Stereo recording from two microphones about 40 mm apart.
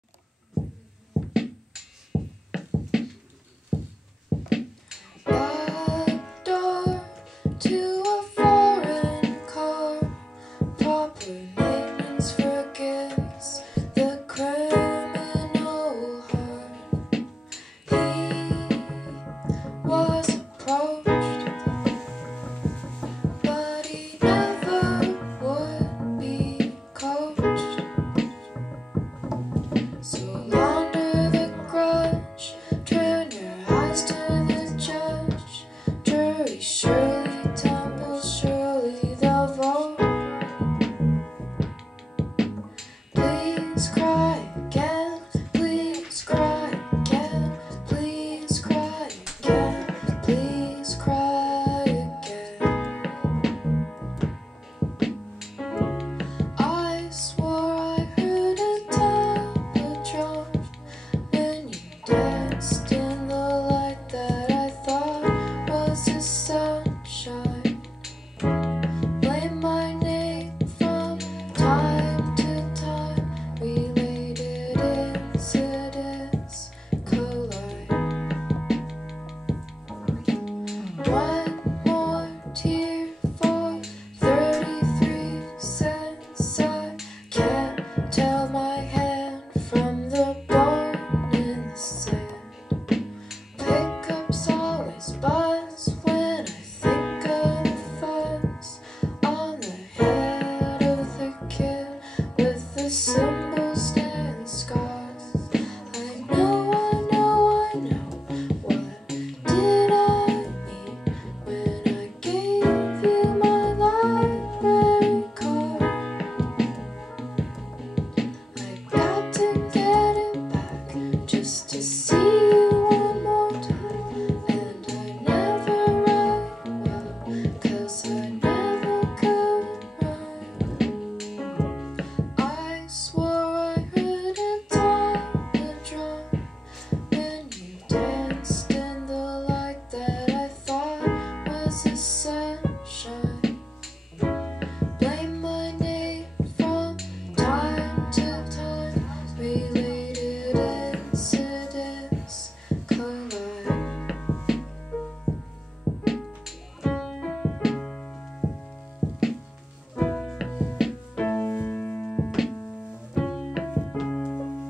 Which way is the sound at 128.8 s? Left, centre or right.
Centre.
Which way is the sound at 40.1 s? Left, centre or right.
Centre.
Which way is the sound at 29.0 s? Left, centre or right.
Centre.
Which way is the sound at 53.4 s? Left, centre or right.
Centre.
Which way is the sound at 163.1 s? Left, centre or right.
Centre.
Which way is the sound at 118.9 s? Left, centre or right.
Centre.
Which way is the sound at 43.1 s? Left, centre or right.
Centre.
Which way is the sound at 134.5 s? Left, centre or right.
Centre.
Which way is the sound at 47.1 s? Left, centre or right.
Centre.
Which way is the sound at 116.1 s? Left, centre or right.
Centre.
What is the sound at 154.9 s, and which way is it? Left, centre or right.
Music, left.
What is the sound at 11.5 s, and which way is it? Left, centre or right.
Music, centre.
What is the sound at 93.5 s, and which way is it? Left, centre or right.
Music, centre.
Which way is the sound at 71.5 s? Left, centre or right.
Centre.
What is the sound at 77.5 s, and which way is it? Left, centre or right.
Music, centre.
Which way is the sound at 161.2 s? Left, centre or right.
Left.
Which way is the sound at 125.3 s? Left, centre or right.
Centre.